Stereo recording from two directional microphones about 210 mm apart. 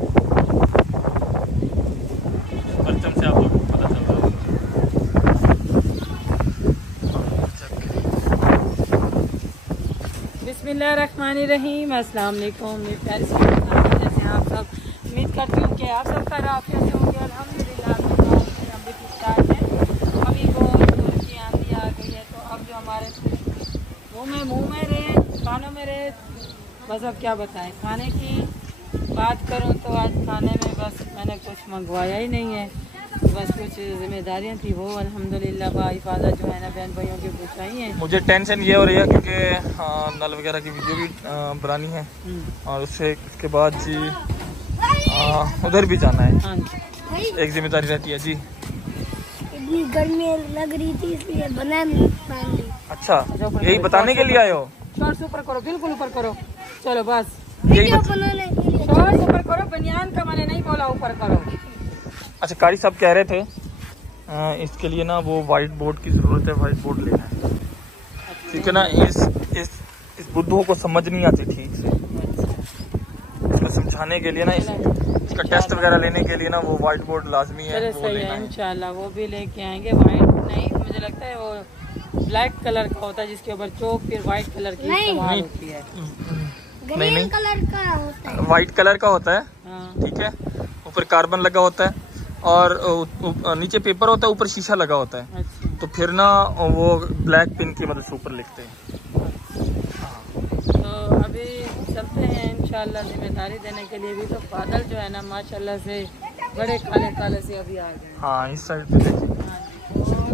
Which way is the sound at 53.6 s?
15° right (ahead or behind).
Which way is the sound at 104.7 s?
Centre (ahead or behind).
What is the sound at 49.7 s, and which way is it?
Speech, centre (ahead or behind).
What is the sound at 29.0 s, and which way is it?
Speech, 5° right (ahead or behind).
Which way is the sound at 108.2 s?
10° right (ahead or behind).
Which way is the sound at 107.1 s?
20° left (ahead or behind).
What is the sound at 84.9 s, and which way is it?
Speech, 35° right (ahead or behind).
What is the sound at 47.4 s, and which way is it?
Speech, 15° right (ahead or behind).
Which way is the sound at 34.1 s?
Centre (ahead or behind).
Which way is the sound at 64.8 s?
Centre (ahead or behind).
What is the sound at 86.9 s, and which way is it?
Speech, 15° right (ahead or behind).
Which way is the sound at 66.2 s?
10° right (ahead or behind).